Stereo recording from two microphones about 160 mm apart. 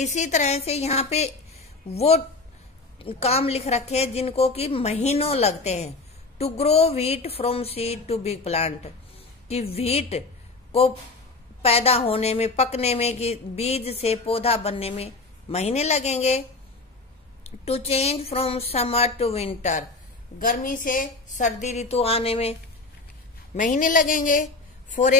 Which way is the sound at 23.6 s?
55° left (ahead or behind).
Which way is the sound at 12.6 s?
40° left (ahead or behind).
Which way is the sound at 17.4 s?
40° left (ahead or behind).